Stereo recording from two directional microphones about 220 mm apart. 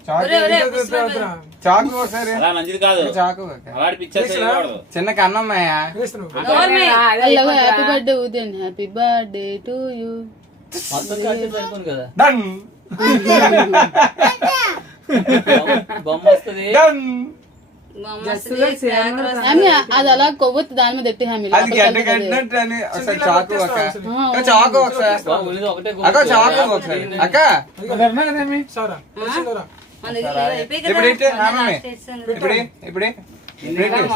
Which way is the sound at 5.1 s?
10° right (ahead or behind).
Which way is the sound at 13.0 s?
15° right (ahead or behind).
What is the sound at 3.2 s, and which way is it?
A child's voice, 10° right (ahead or behind).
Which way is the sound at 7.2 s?
20° right (ahead or behind).